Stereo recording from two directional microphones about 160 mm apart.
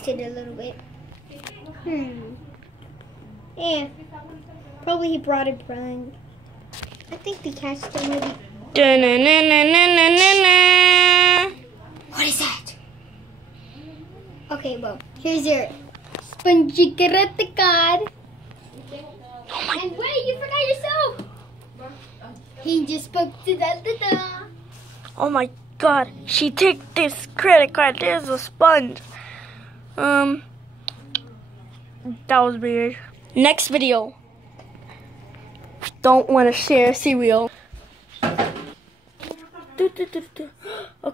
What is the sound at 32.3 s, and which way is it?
Speech, 10° left (ahead or behind).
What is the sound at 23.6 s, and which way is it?
A woman's voice, 50° left (ahead or behind).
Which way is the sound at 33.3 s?
10° right (ahead or behind).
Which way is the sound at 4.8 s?
45° left (ahead or behind).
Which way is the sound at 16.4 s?
70° left (ahead or behind).